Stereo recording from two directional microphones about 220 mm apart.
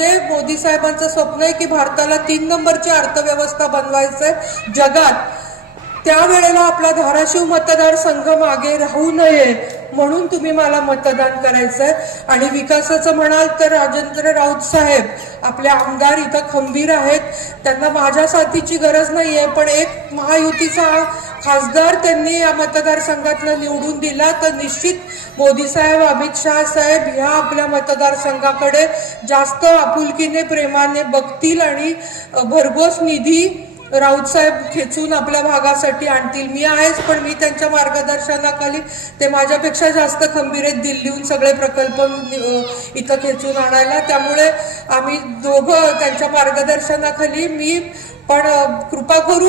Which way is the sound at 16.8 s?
40° right (ahead or behind).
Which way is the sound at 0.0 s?
45° right (ahead or behind).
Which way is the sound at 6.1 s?
40° right (ahead or behind).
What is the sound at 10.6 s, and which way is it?
A woman's voice, 45° right (ahead or behind).